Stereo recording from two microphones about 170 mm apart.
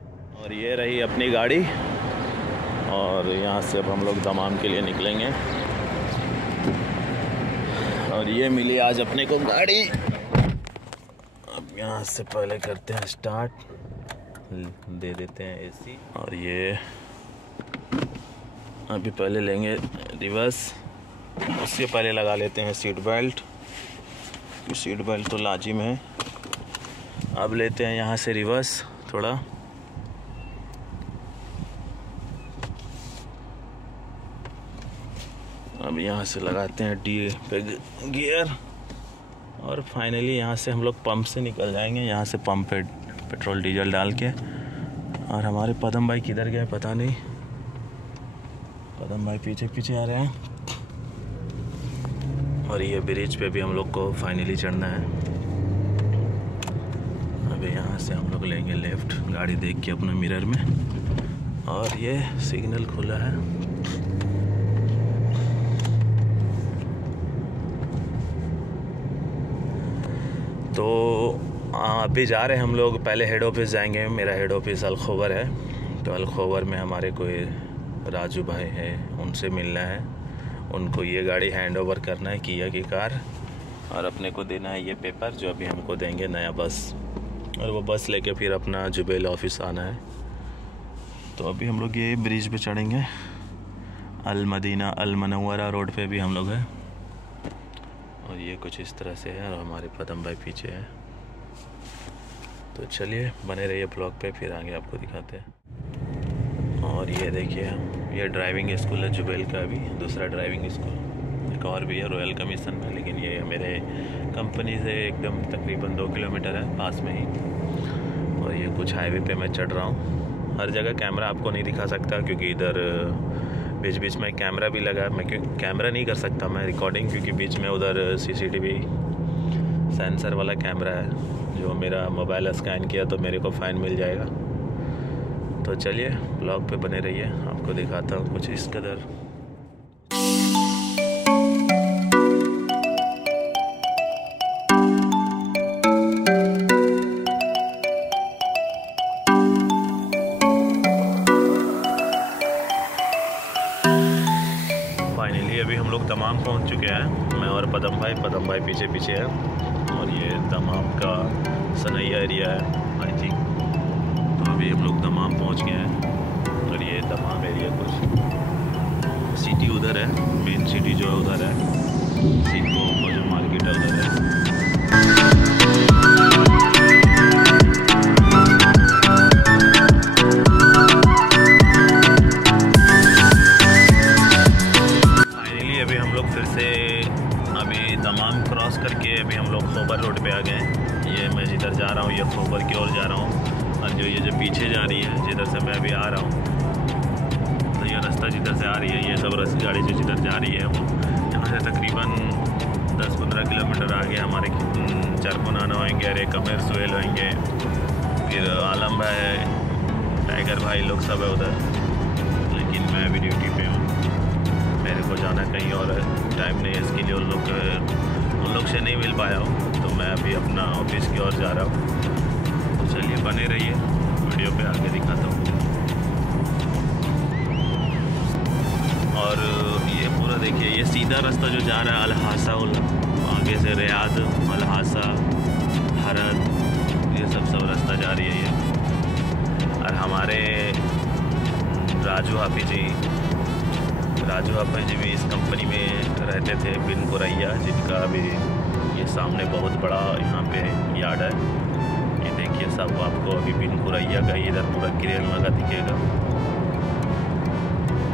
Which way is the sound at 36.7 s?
35° right (ahead or behind).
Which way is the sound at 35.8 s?
25° right (ahead or behind).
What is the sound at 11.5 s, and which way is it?
Speech, 20° left (ahead or behind).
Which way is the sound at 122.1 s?
15° right (ahead or behind).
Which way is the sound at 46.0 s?
15° left (ahead or behind).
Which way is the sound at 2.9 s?
10° left (ahead or behind).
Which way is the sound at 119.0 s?
25° right (ahead or behind).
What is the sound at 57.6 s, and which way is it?
Speech, 20° right (ahead or behind).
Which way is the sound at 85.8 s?
25° right (ahead or behind).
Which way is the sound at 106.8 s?
10° right (ahead or behind).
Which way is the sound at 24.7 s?
Centre (ahead or behind).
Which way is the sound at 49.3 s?
55° right (ahead or behind).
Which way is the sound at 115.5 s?
20° right (ahead or behind).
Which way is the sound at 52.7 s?
10° right (ahead or behind).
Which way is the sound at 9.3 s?
50° right (ahead or behind).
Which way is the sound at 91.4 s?
25° right (ahead or behind).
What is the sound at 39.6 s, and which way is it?
Speech, 40° right (ahead or behind).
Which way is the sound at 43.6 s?
10° right (ahead or behind).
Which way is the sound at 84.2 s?
5° left (ahead or behind).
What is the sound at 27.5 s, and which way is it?
Speech, 5° right (ahead or behind).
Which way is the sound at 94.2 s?
15° right (ahead or behind).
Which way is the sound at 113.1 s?
20° right (ahead or behind).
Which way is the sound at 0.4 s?
5° right (ahead or behind).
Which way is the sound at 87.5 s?
45° right (ahead or behind).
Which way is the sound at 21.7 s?
10° right (ahead or behind).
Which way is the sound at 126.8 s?
25° right (ahead or behind).